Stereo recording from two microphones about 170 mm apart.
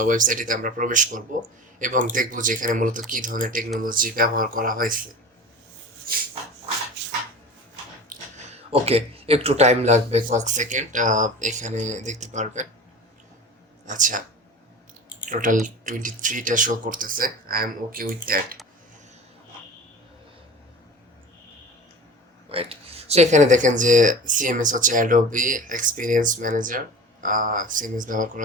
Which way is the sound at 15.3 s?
50° right (ahead or behind).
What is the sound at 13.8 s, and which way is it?
Speech, 50° right (ahead or behind).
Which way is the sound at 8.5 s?
35° right (ahead or behind).